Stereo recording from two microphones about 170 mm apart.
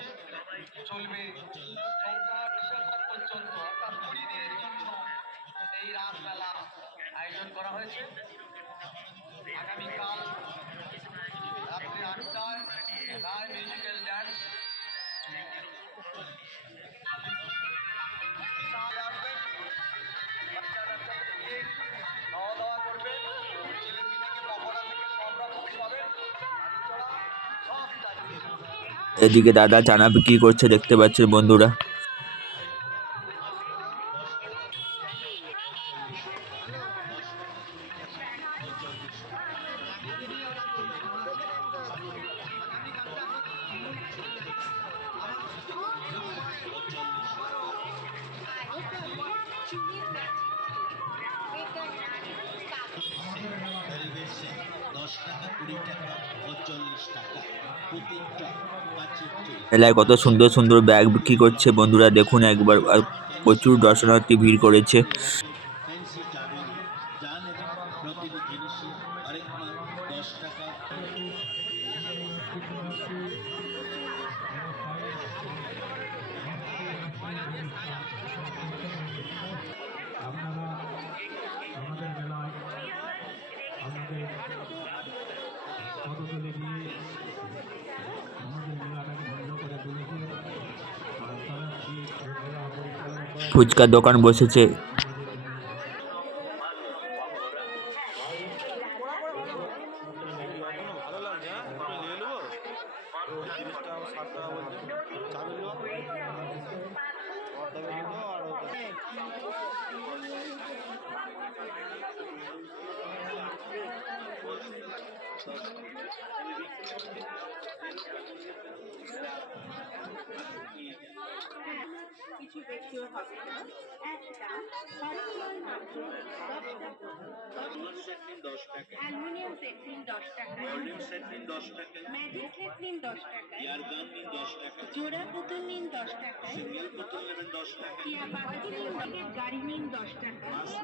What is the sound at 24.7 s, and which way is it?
Music, 50° left (ahead or behind).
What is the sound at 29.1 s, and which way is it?
Speech, 40° right (ahead or behind).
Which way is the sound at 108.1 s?
45° right (ahead or behind).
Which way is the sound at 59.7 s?
35° right (ahead or behind).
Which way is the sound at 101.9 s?
5° right (ahead or behind).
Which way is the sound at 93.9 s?
40° right (ahead or behind).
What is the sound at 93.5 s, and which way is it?
Speech, 35° right (ahead or behind).